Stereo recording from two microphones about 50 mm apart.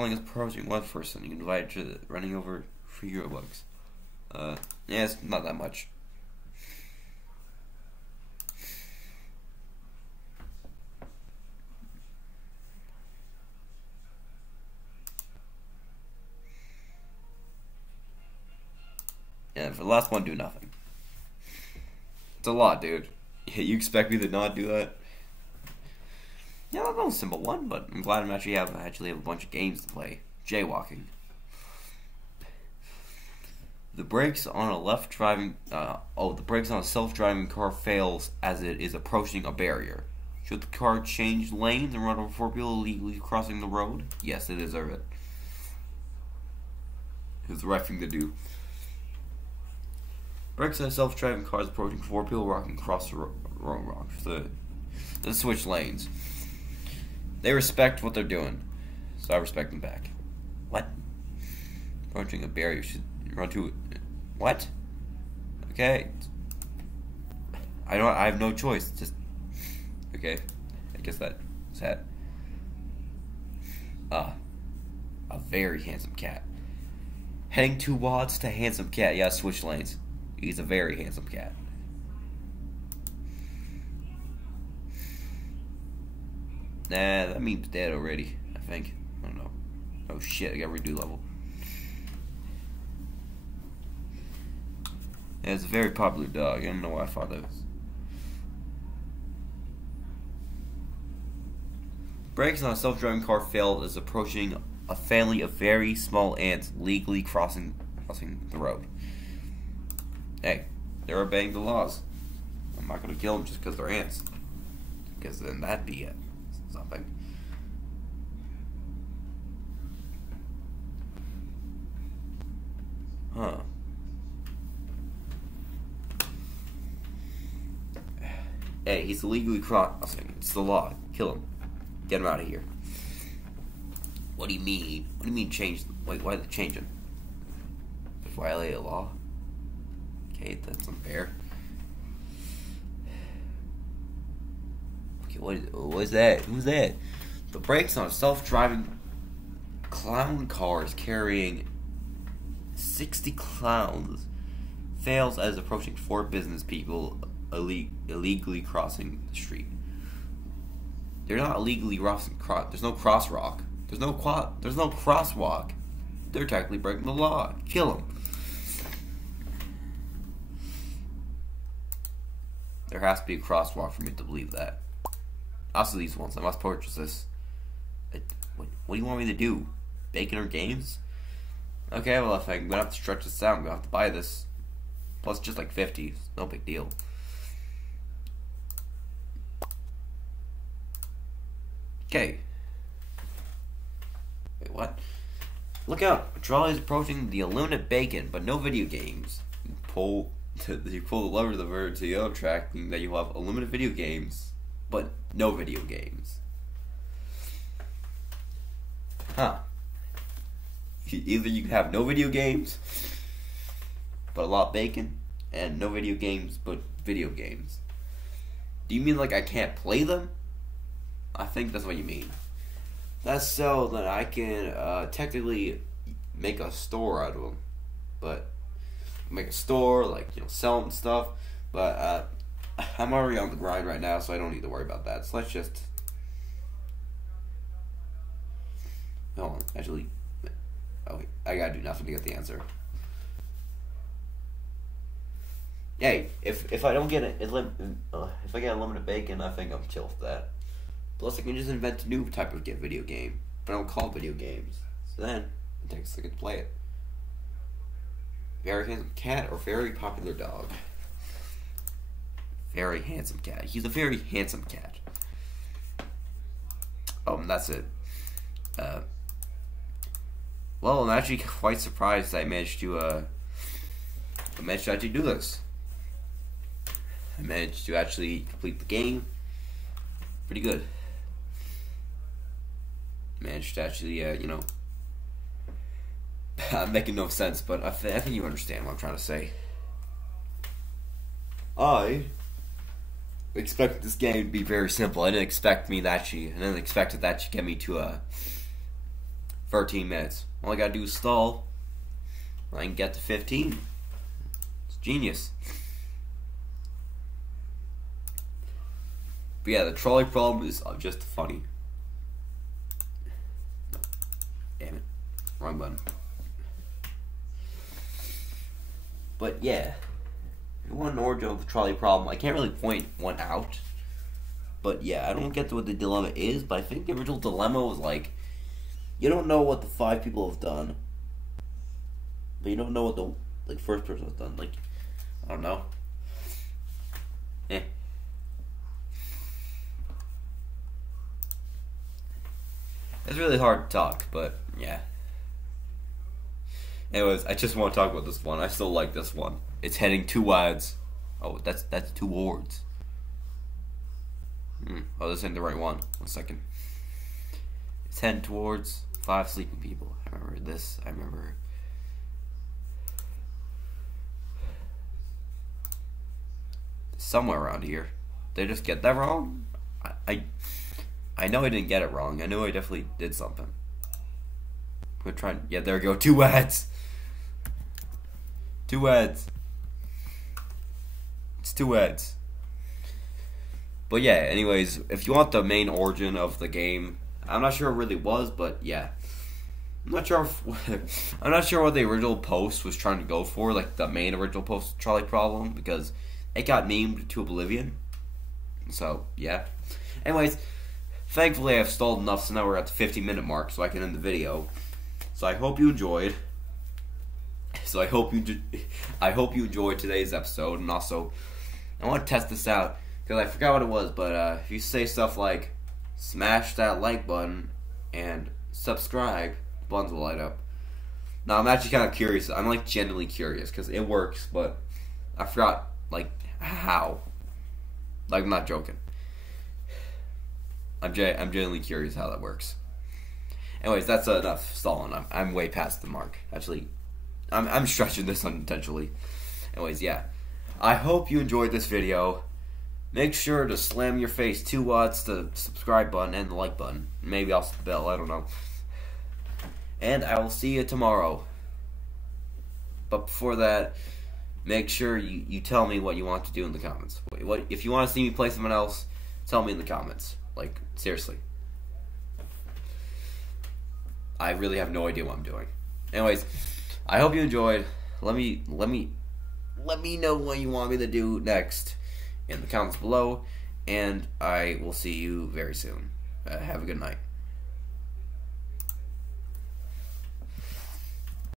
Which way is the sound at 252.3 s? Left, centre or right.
Centre.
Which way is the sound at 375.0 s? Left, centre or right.
Centre.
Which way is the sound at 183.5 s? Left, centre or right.
Centre.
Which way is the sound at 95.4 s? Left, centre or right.
Centre.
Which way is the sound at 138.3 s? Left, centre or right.
Centre.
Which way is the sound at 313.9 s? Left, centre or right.
Left.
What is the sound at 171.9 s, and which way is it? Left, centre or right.
Typing, left.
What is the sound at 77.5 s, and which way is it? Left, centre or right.
Speech, centre.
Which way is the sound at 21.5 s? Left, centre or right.
Centre.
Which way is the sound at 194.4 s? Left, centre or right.
Centre.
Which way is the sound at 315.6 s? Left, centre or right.
Centre.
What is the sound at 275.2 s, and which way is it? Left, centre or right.
Speech, centre.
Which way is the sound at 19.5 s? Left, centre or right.
Centre.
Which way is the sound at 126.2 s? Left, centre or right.
Left.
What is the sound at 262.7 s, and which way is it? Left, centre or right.
Speech, centre.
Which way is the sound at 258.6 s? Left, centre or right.
Centre.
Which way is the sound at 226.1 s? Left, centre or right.
Centre.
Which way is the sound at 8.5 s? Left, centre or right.
Centre.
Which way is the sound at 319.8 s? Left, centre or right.
Right.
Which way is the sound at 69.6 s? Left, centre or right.
Centre.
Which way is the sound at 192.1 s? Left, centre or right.
Centre.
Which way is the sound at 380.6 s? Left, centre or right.
Left.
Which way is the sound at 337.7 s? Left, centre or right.
Centre.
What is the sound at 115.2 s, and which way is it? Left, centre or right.
Speech, centre.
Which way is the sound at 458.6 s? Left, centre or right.
Centre.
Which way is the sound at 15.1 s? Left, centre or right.
Left.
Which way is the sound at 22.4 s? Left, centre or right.
Centre.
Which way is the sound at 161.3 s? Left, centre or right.
Centre.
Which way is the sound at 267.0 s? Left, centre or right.
Centre.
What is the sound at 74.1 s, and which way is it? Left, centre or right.
Speech, centre.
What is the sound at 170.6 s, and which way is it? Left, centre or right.
Snort, centre.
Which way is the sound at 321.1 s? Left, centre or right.
Right.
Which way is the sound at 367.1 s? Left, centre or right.
Centre.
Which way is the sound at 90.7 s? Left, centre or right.
Centre.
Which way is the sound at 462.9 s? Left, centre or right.
Centre.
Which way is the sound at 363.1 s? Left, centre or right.
Left.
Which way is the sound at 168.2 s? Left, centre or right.
Centre.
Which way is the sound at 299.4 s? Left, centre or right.
Centre.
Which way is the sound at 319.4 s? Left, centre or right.
Centre.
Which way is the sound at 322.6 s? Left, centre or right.
Centre.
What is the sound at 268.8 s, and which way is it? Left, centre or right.
Speech, centre.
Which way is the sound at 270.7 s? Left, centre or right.
Centre.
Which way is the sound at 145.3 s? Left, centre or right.
Centre.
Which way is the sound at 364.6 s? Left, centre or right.
Centre.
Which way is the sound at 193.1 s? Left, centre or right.
Right.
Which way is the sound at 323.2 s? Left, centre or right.
Centre.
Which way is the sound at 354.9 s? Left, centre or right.
Centre.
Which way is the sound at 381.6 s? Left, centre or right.
Centre.